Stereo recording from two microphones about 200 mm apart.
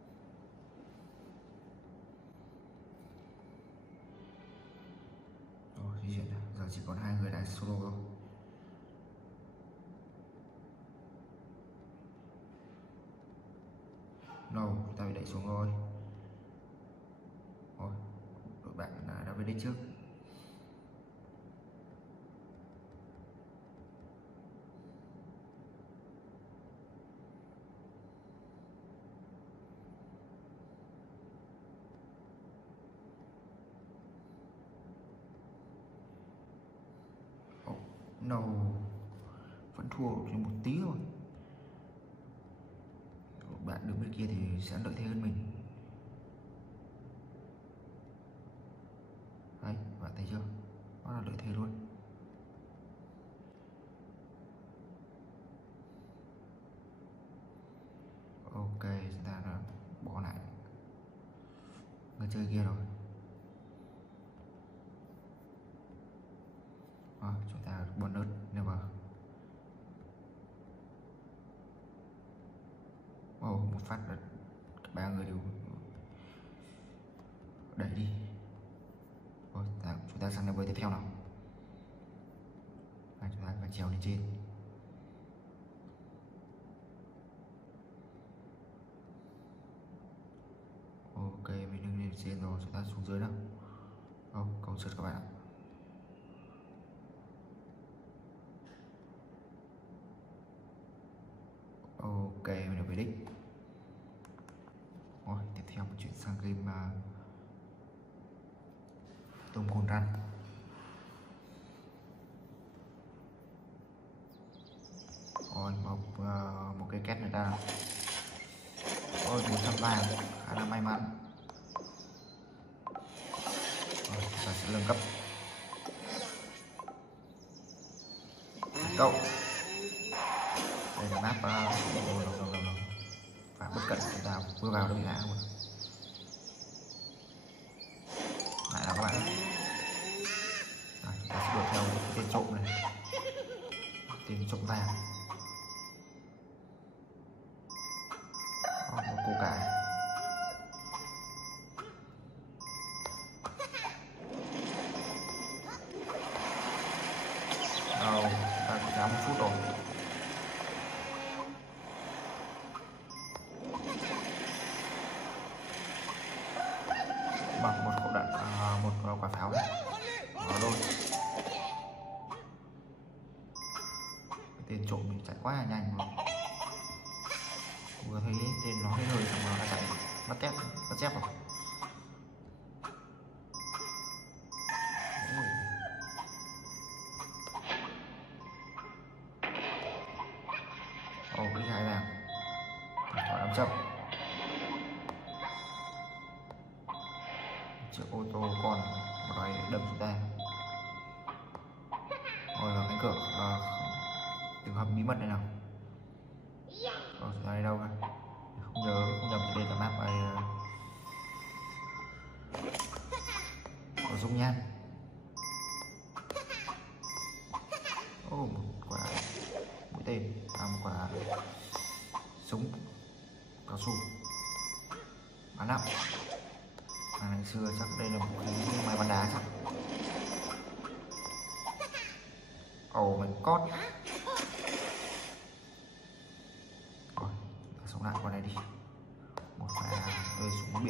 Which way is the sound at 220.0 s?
10° right (ahead or behind).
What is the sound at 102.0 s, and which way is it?
Speech, 5° right (ahead or behind).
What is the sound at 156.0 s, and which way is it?
Vehicle, 5° right (ahead or behind).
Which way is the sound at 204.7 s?
10° right (ahead or behind).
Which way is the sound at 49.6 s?
5° right (ahead or behind).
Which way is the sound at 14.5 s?
5° right (ahead or behind).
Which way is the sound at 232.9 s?
10° right (ahead or behind).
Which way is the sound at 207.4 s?
10° right (ahead or behind).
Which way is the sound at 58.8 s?
5° right (ahead or behind).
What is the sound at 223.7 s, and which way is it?
Speech, 10° right (ahead or behind).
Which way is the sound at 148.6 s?
5° right (ahead or behind).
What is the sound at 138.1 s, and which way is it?
Music, 5° right (ahead or behind).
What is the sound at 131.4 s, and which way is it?
Music, 10° right (ahead or behind).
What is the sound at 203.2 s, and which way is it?
Speech, centre (ahead or behind).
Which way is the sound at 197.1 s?
5° right (ahead or behind).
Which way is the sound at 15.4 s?
5° right (ahead or behind).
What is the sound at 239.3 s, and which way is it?
Music, 5° right (ahead or behind).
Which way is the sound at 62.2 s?
5° right (ahead or behind).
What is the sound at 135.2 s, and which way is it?
Music, 30° right (ahead or behind).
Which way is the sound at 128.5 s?
10° right (ahead or behind).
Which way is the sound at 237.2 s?
10° right (ahead or behind).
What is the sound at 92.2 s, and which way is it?
A man's voice, 5° right (ahead or behind).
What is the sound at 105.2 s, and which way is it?
A woman's voice, 10° right (ahead or behind).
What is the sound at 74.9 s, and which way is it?
Speech, 5° right (ahead or behind).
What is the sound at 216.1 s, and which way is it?
Music, 10° right (ahead or behind).